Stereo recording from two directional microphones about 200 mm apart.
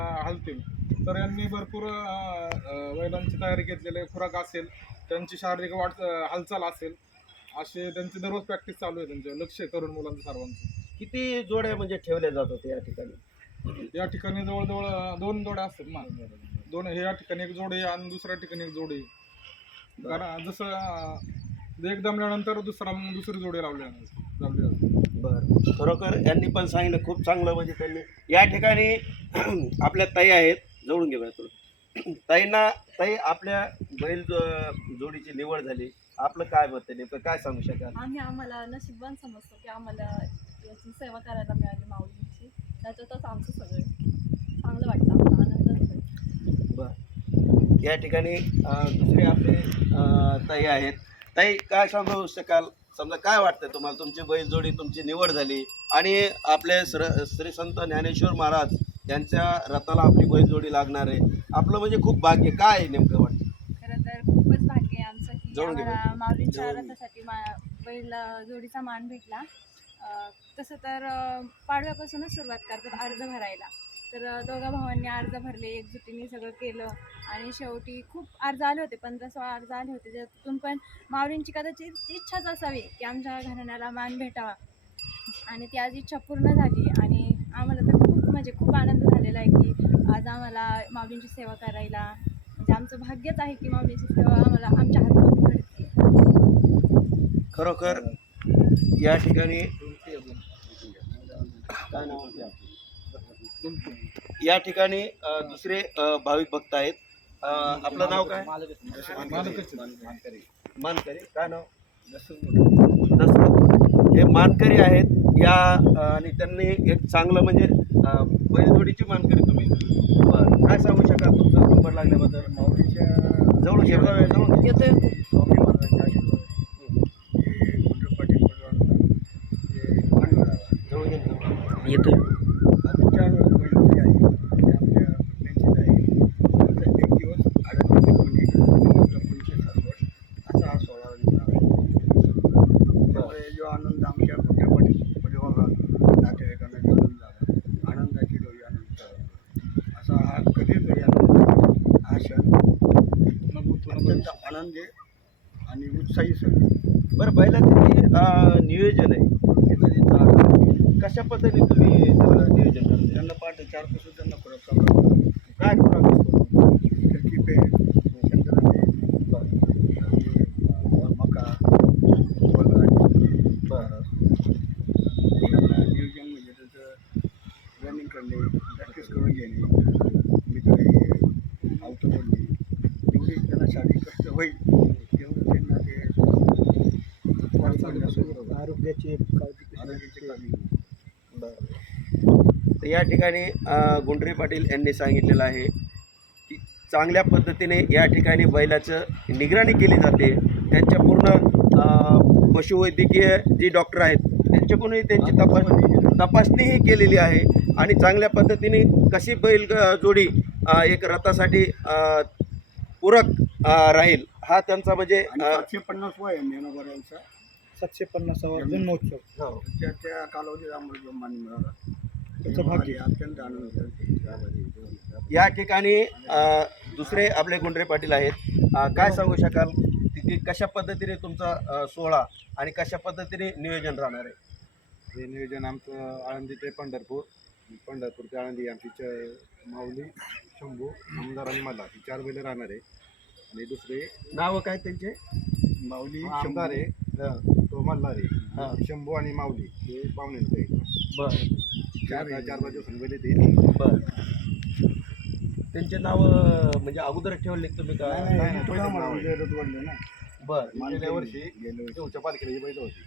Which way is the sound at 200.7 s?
10° left (ahead or behind).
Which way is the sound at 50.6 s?
15° left (ahead or behind).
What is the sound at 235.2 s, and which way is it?
Speech, 5° left (ahead or behind).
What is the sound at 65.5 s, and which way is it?
Speech, centre (ahead or behind).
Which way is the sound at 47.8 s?
10° left (ahead or behind).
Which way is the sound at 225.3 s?
15° left (ahead or behind).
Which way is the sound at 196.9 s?
15° left (ahead or behind).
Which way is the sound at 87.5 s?
10° left (ahead or behind).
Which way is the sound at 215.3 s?
15° left (ahead or behind).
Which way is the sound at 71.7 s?
10° left (ahead or behind).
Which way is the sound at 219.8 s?
5° left (ahead or behind).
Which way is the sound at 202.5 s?
15° left (ahead or behind).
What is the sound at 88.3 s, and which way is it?
Speech, 10° left (ahead or behind).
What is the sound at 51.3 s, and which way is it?
A man's voice, 5° left (ahead or behind).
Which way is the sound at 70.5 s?
10° left (ahead or behind).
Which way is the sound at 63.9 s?
10° left (ahead or behind).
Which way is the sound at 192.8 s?
10° left (ahead or behind).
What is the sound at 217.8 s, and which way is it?
Speech, 45° right (ahead or behind).